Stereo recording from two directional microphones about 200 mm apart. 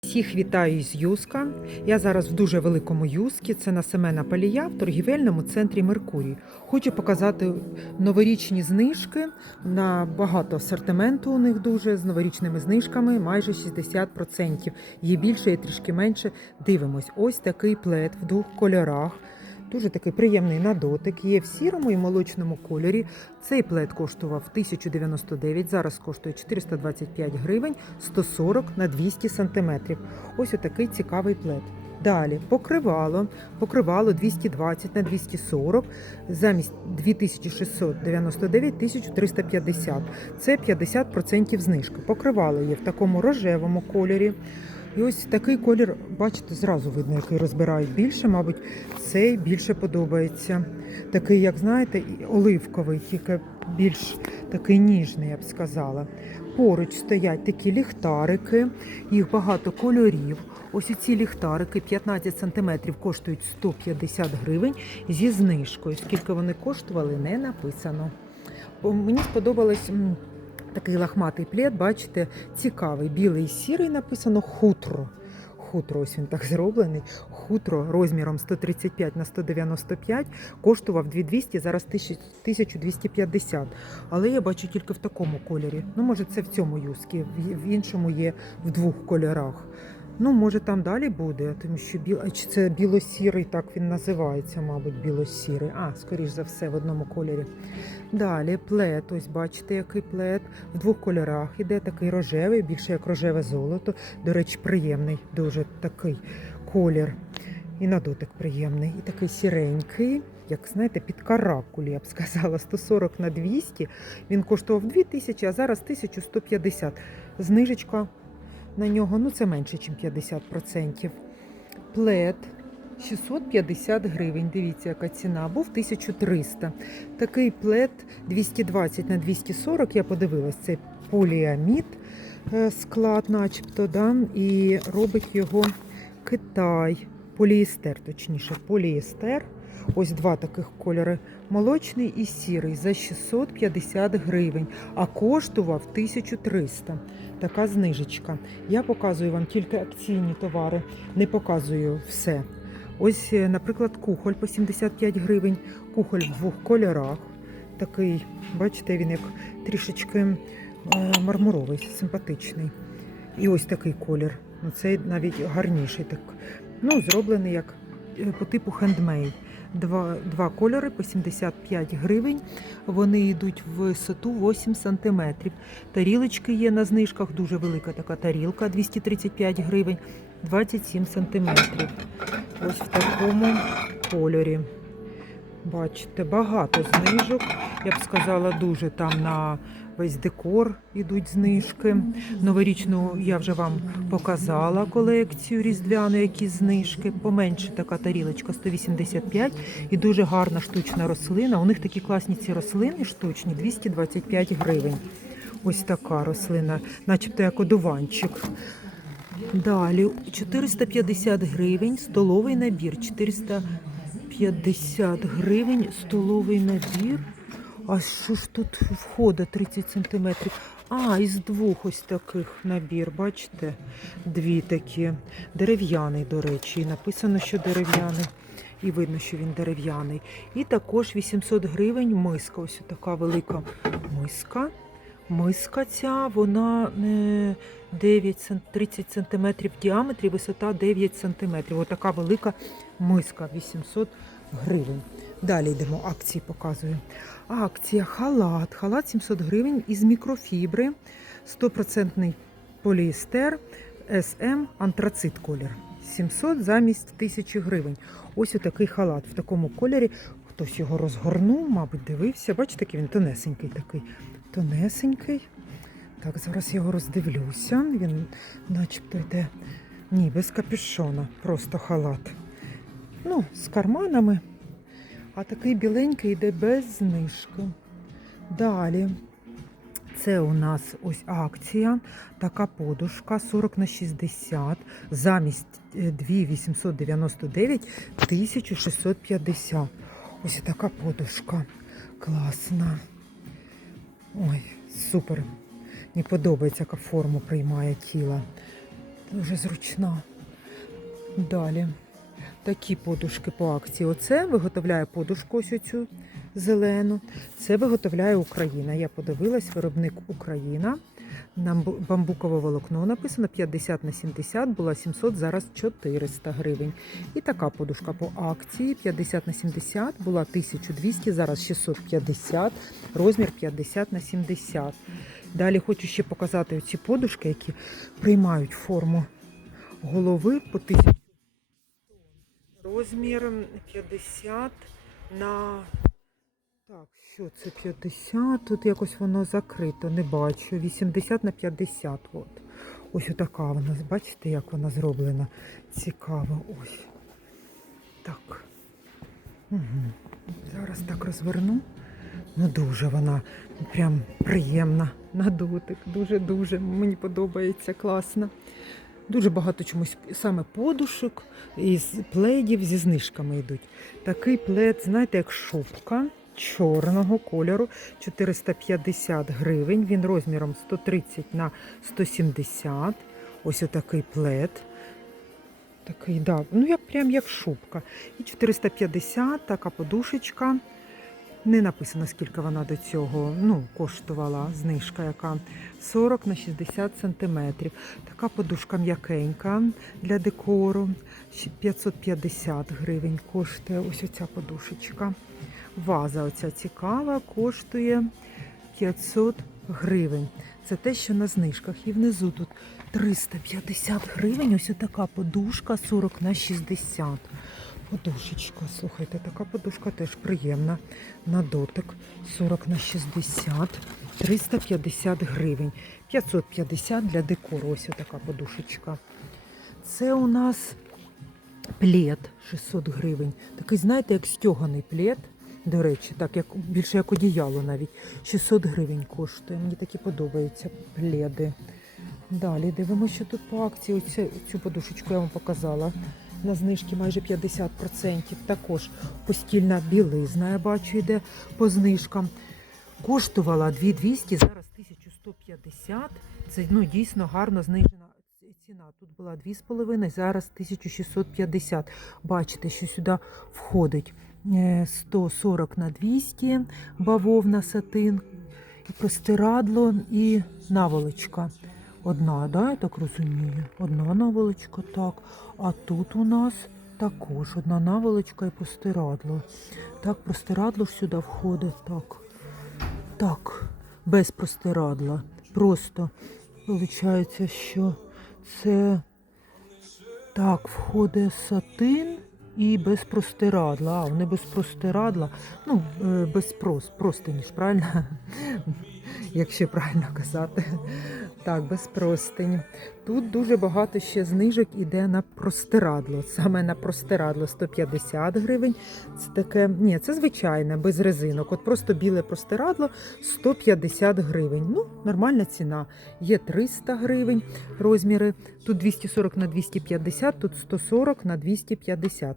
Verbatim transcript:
Всіх вітаю з Юска. Я зараз в дуже великому Юскі, це на Семена Палія в торгівельному центрі Меркурій. Хочу показати новорічні знижки, на багато асортименту у них дуже, з новорічними знижками, майже шістдесят відсотків. Є більше, є трішки менше. Дивимось, ось такий плед в двох кольорах. Дуже такий приємний на дотик, є в сірому і молочному кольорі. Цей плед коштував тисячу дев'яносто дев'ять, зараз коштує чотириста двадцять п'ять гривень, сто сорок на двісті сантиметрів. Ось отакий цікавий плед. Далі покривало, покривало двісті двадцять на двісті сорок, замість дві тисячі шістсот дев'яносто дев'ять – тисяча триста п'ятдесят. Це п'ятдесят відсотків знижки. Покривало є в такому рожевому кольорі. І ось такий колір, бачите, зразу видно, який розбирають більше, мабуть, цей більше подобається. Такий, як знаєте, оливковий, тільки більш такий ніжний, я б сказала. Поруч стоять такі ліхтарики, їх багато кольорів. Ось ці ліхтарики п'ятнадцять сантиметрів коштують сто п'ятдесят гривень зі знижкою. Скільки вони коштували, не написано. Мені сподобалось... Такий лахматий плед, бачите, цікавий, білий і сірий, написано хутро. Хутро, ось він так зроблений. Хутро розміром сто тридцять п'ять на сто дев'яносто п'ять, коштував дві тисячі двісті, зараз тисячу двісті п'ятдесят. Але я бачу тільки в такому кольорі. Ну, може, це в цьому Юскі, в іншому є в двох кольорах. Ну, може, там далі буде, тому що біл... Чи це біло-сірий, так він називається, мабуть, біло-сірий. А, скоріш за все, в одному кольорі. Далі плед, ось бачите, який плед. В двох кольорах іде такий рожевий, більше як рожеве золото. До речі, приємний, дуже такий колір. І на дотик приємний. І такий сіренький, як, знаєте, під каракулі, я б сказала, сто сорок на двісті. Він коштував дві тисячі, а зараз тисячу сто п'ятдесят. Знижечка на нього, ну це менше, ніж п'ятдесят відсотків. Плед шістсот п'ятдесят гривень, дивіться, яка ціна, був тисяча триста. Такий плед двісті двадцять на двісті сорок, я подивилась, це поліамід склад начебто, да? І робить його Китай, поліестер, точніше, поліестер. Ось два таких кольори, молочний і сірий, за шістсот п'ятдесят гривень, а коштував тисячу триста. Така знижечка. Я показую вам тільки акційні товари, не показую все. Ось, наприклад, кухоль по сімдесят п'ять гривень, кухоль в двох кольорах. Такий, бачите, він як трішечки мармуровий, симпатичний. І ось такий колір, цей навіть гарніший, так, ну, зроблений як по типу хендмейд. Два, два кольори по сімдесят п'ять гривень, вони йдуть в висоту вісім сантиметрів. Тарілочки є на знижках, дуже велика така тарілка, двісті тридцять п'ять гривень, двадцять сім сантиметрів. Ось в такому кольорі. Бачите, багато знижок, я б сказала, дуже там на весь декор йдуть знижки. Новорічну я вже вам показала колекцію різдвяну, які знижки. Поменше така тарілочка сто вісімдесят п'ять і дуже гарна штучна рослина. У них такі класні ці рослини штучні, двісті двадцять п'ять гривень. Ось така рослина, начебто як одуванчик. Далі чотириста п'ятдесят гривень, столовий набір, чотириста п'ятдесят гривень, столовий набір. А що ж тут входить тридцять сантиметрів? А, із двох ось таких набір, бачите? Дві такі. Дерев'яний, до речі. І написано, що дерев'яний. І видно, що він дерев'яний. І також вісімсот гривень миска. Ось така велика миска. Миска ця, вона дев'ять, тридцять сантиметрів в діаметрі, висота дев'ять сантиметрів. Ось така велика миска, вісімсот гривень. Далі йдемо, акції показую. Акція халат. Халат сімсот гривень із мікрофібри, сто відсотків поліестер, ес ем, антрацит колір. сімсот замість тисячі гривень. Ось отакий халат в такому кольорі. Хтось його розгорнув, мабуть, дивився. Бачите, який він тонесенький такий. Тонесенький. Так, зараз його роздивлюся. Він начебто йде, ні, без капюшона, просто халат. Ну, з карманами. А такий біленький йде без знижки. Далі. Це у нас ось акція, така подушка сорок на шістдесят, замість дві тисячі вісімсот дев'яносто дев'ять – тисяча шістсот п'ятдесят. Ось така подушка. Класна. Ой, супер. Мені подобається, яка форму приймає тіло. Дуже зручна. Далі. Такі подушки по акції. Оце виготовляє подушку ось оцю зелену. Це виготовляє Україна. Я подивилась, виробник Україна. На бамбукове волокно написано п'ятдесят на сімдесят, була сімсот, зараз чотириста гривень. І така подушка по акції п'ятдесят на сімдесят, була тисяча двісті, зараз шістсот п'ятдесят, розмір п'ятдесят на сімдесят. Далі хочу ще показати оці подушки, які приймають форму голови по тисячі. Розмір п'ятдесят на... Так, що це п'ятдесят? Тут якось воно закрито, не бачу. вісімдесят на п'ятдесят. От. Ось отака вона, бачите, як вона зроблена? Цікаво. Ось. Так. Угу. Зараз так розверну. Ну дуже вона прям приємна на дотик. Дуже-дуже. Мені подобається, класно. Дуже багато чомусь саме подушок із пледів зі знижками йдуть. Такий плед, знаєте, як шубка чорного кольору, чотириста п'ятдесят гривень. Він розміром сто тридцять на сто сімдесят. Ось отакий плед. Такий, да, ну як прям як шубка. І чотириста п'ятдесят, така подушечка. Не написано, скільки вона до цього, ну, коштувала, знижка яка, сорок на шістдесят сантиметрів. Така подушка м'якенька для декору, п'ятсот п'ятдесят гривень коштує ось оця подушечка. Ваза оця цікава, коштує п'ятсот гривень. Це те, що на знижках. І внизу тут триста п'ятдесят гривень, ось така подушка сорок на шістдесят. Подушечка, слухайте, така подушка теж приємна на дотик, сорок на шістдесят, триста п'ятдесят гривень, п'ятсот п'ятдесят для декору, ось така подушечка. Це у нас плед, шістсот гривень, такий, знаєте, як стьоганий плед, до речі, так, як, більше як одіяло навіть, шістсот гривень коштує, мені такі подобаються пледи. Далі дивимося, що тут по акції, оцю, цю подушечку я вам показала. На знижки майже п'ятдесят відсотків. Також постільна білизна, я бачу, йде по знижкам. Коштувала дві тисячі двісті, зараз тисяча сто п'ятдесят. Це, ну, дійсно гарно знижена ціна. Тут була дві з половиною, зараз тисяча шістсот п'ятдесят. Бачите, що сюди входить сто сорок на двісті, бавовна, сатин, і простирадло, і наволочка. Одна, да, я так розумію? Одна наволочка, так. А тут у нас також одна наволочка і простирадло. Так, простирадло ж сюди входить, так. Так, без простирадла. Просто, виходить, що це, так, входить сатин і без простирадла. А, вони без простирадла, ну, без прос, простиніж, правильно? Якщо правильно казати. Так, без простинь. Тут дуже багато ще знижок іде на простирадло. Саме на простирадло сто п'ятдесят гривень. Це таке, ні, це звичайне, без резинок. От просто біле простирадло сто п'ятдесят гривень. Ну, нормальна ціна. Є триста гривень розміри. Тут двісті сорок на двісті п'ятдесят, тут сто сорок на двісті п'ятдесят.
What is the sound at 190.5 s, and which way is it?
Speech, 15° left (ahead or behind).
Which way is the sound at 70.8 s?
15° left (ahead or behind).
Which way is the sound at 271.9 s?
Centre (ahead or behind).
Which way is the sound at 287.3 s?
15° left (ahead or behind).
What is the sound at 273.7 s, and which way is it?
Speech, 10° left (ahead or behind).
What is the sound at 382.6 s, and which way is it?
Speech, centre (ahead or behind).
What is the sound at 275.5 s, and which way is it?
Speech, 15° left (ahead or behind).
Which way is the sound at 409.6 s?
5° left (ahead or behind).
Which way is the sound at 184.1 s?
5° left (ahead or behind).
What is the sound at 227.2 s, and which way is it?
Speech, 10° left (ahead or behind).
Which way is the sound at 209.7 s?
10° left (ahead or behind).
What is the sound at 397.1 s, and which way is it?
Speech, 5° left (ahead or behind).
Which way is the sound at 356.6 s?
15° left (ahead or behind).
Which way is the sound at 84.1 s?
25° left (ahead or behind).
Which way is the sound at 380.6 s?
Centre (ahead or behind).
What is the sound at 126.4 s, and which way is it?
Speech, 5° left (ahead or behind).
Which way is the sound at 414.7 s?
5° left (ahead or behind).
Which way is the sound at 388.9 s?
5° left (ahead or behind).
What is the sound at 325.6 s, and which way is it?
Speech, centre (ahead or behind).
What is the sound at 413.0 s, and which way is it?
Speech, 15° left (ahead or behind).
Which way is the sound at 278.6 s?
15° left (ahead or behind).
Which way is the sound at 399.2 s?
15° left (ahead or behind).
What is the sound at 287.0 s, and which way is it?
Speech, 5° left (ahead or behind).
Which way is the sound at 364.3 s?
5° left (ahead or behind).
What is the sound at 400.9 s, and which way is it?
Speech, 20° left (ahead or behind).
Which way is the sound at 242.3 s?
10° left (ahead or behind).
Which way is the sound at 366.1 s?
5° left (ahead or behind).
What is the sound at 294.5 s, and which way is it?
Speech, 15° left (ahead or behind).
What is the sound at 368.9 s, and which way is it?
Speech, 15° left (ahead or behind).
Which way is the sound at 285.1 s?
15° left (ahead or behind).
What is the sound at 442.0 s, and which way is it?
Speech, 15° left (ahead or behind).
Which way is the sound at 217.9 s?
15° left (ahead or behind).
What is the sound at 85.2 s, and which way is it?
Speech, 10° left (ahead or behind).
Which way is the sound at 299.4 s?
15° left (ahead or behind).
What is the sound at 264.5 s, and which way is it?
Speech, 15° left (ahead or behind).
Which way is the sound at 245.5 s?
20° left (ahead or behind).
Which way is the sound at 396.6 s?
15° left (ahead or behind).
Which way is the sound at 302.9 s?
25° left (ahead or behind).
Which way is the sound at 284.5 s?
Centre (ahead or behind).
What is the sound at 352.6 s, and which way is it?
Speech, 15° left (ahead or behind).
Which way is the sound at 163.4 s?
15° left (ahead or behind).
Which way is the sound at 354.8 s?
5° left (ahead or behind).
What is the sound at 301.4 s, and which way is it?
Speech, 15° left (ahead or behind).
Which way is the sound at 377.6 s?
10° left (ahead or behind).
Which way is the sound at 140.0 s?
20° left (ahead or behind).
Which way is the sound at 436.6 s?
35° left (ahead or behind).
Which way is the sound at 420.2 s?
15° left (ahead or behind).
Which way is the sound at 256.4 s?
15° left (ahead or behind).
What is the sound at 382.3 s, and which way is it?
Speech, 10° left (ahead or behind).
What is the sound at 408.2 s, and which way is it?
Speech, 35° left (ahead or behind).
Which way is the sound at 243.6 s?
25° left (ahead or behind).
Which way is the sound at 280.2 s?
10° left (ahead or behind).